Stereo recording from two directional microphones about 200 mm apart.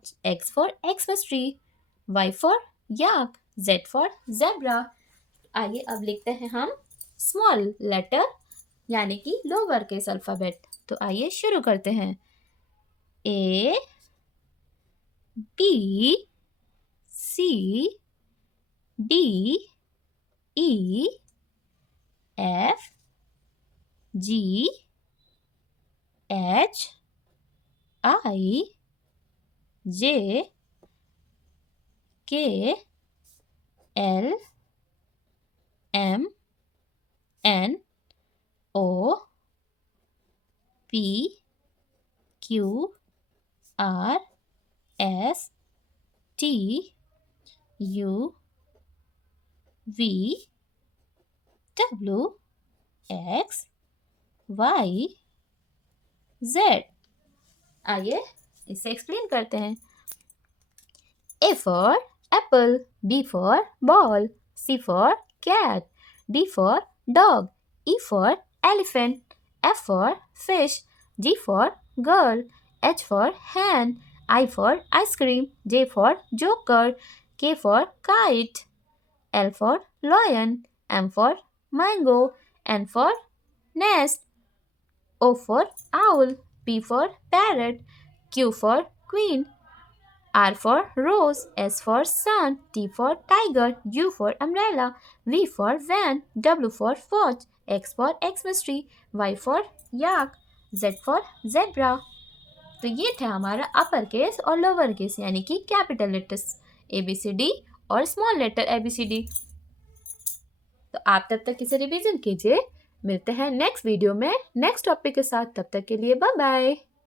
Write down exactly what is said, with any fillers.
X for Xmas tree, Y for yak, Z for zebra. आइए अब लिखते हैं हम स्मॉल लेटर यानी कि लोअर केस अल्फ़ाबेट. तो आइए शुरू करते हैं. A B C D E F G H I जे के L M N O P Q R S T U V W x Y Z. आइए इसे एक्सप्लेन करते हैं. A for apple, B for ball, C for cat, D for dog, E for elephant, F for fish, G for girl, H for hen, I for ice cream, J for joker, K for kite, L for lion, M for mango, N for nest, O for owl, P for parrot, Q for queen, R for rose, S for sun, T for tiger, U for umbrella, V for van, W for watch, X for Xmas tree, Y for yak, Z for zebra. तो ये थे हमारा upper case और lower case यानी कि capital letters A B C D और small letter A B C D. तो आप तब तक इसे रिवीजन कीजिए. मिलते हैं नेक्स्ट वीडियो में नेक्स्ट टॉपिक के साथ. तब तक के लिए बाय बाय.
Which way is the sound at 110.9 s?
5° right (ahead or behind).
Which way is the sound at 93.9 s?
10° left (ahead or behind).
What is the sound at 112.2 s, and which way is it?
Speech, 5° left (ahead or behind).